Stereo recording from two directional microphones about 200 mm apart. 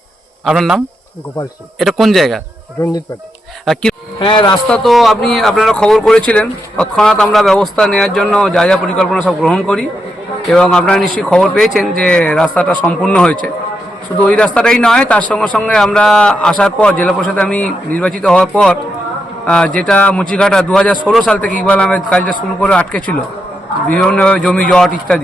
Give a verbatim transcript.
আপনার নাম? গোপাল সিং। এটা কোন জায়গা? রঞ্জিত পাটি। হ্যাঁ, রাস্তা তো আপনি আপনারা খবর করেছিলেন, তৎক্ষণাৎ আমরা ব্যবস্থা নেওয়ার জন্য যা যা পরিকল্পনা সব গ্রহণ করি এবং আপনারা নিশ্চয়ই খবর পেয়েছেন যে রাস্তাটা সম্পূর্ণ হয়েছে। শুধু ওই রাস্তাটাই নয়, তার সঙ্গে সঙ্গে আমরা আসার পর জেলা পরিষদে আমি নির্বাচিত হওয়ার পর যেটা মুচিঘাটা দু হাজার ষোলো সাল থেকে ইকবাল আহমেদ কাজটা শুরু করে আটকে ছিল, বিভিন্ন জমি জট ইত্যাদি,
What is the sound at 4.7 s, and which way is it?
Speech, centre (ahead or behind).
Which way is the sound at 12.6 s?
5° left (ahead or behind).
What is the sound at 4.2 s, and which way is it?
Speech, 25° left (ahead or behind).